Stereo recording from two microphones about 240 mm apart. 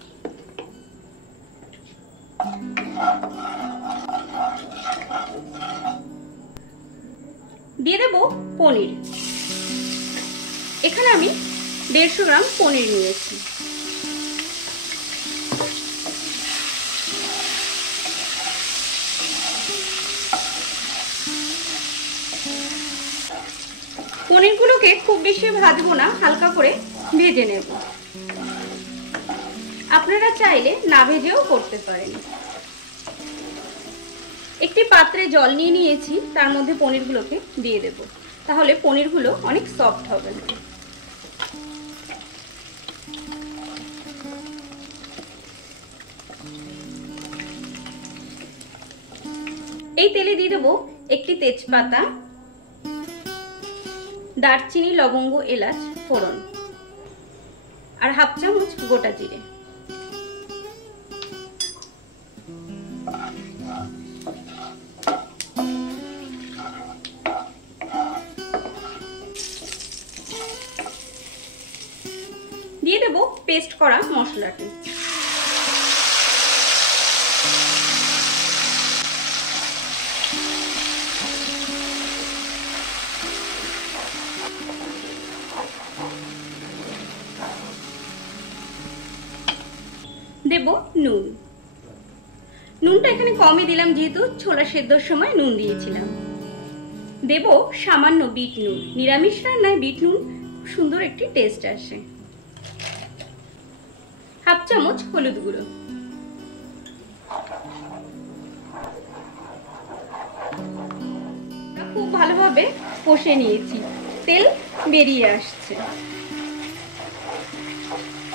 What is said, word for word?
দিয়ে দেব পনির। এখানে আমি দেড়শো গ্রাম পনির নিয়েছি। পনিরগুলোকে খুব বেশি ভাজবো না, হালকা করে ভেজে নেব। আপনারা চাইলে না ভেজেও করতে পারেন। একটি পাত্রে জল নিয়ে নিয়েছি, তার মধ্যে পনিরগুলোকে দিয়ে দেব, তাহলে পনিরগুলো অনেক সফট হবে। এই তেলে দিয়ে দেব একটি তেজপাতা, দারচিনি, লবঙ্গ, এলাচ ফোড়ন আর হাফ চামচ গোটা জিরে। দিয়ে দেব পেস্ট করা মশলাটি। দেব নুন। নুনটা এখানে কমই দিলাম, যেহেতু ছোলা সেদ্ধর সময় নুন দিয়েছিলাম। দেব সামান্য বিট নুন। নিরামিষ রান্নায় বিট নুন সুন্দর একটি টেস্ট আসে। হাফ চামচ হলুদ গুঁড়ো, খুব ভালোভাবে কষে নিয়েছি, তেল বেরিয়ে আসছে।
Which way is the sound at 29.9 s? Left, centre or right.
Right.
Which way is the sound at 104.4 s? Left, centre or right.
Right.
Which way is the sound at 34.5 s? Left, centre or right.
Right.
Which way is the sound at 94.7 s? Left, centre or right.
Right.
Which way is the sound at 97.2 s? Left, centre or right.
Right.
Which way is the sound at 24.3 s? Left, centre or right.
Right.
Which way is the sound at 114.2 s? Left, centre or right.
Right.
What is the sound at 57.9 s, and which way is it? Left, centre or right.
Speech, right.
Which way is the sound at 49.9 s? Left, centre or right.
Right.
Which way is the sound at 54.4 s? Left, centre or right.
Right.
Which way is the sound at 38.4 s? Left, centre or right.
Right.